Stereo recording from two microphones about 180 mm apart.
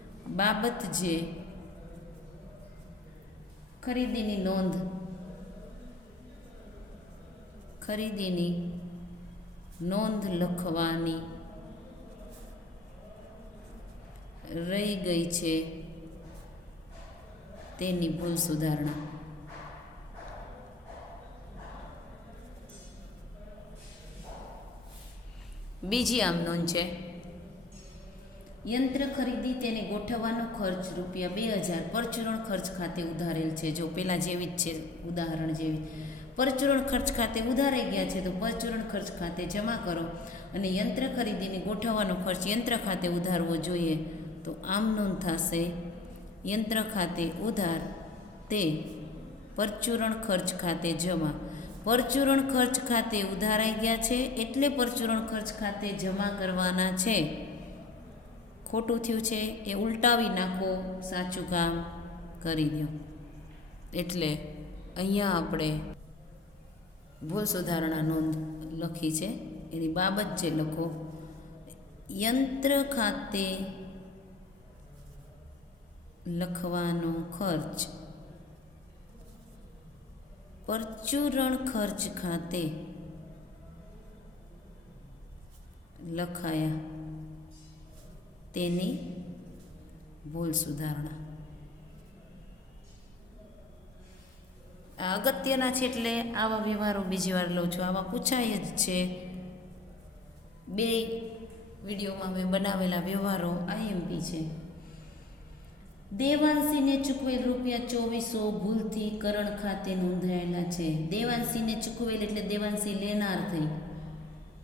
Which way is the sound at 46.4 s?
45° left (ahead or behind).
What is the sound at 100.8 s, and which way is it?
A woman's voice, 35° left (ahead or behind).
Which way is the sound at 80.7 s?
45° left (ahead or behind).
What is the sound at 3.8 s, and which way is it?
Speech, 50° left (ahead or behind).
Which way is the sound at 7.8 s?
45° left (ahead or behind).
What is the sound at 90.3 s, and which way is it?
A woman's voice, 45° left (ahead or behind).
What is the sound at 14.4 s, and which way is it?
Speech, 45° left (ahead or behind).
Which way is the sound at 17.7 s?
45° left (ahead or behind).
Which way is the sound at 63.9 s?
35° left (ahead or behind).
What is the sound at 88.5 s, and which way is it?
A woman's voice, 45° left (ahead or behind).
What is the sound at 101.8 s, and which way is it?
A woman's voice, 25° left (ahead or behind).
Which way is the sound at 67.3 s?
15° left (ahead or behind).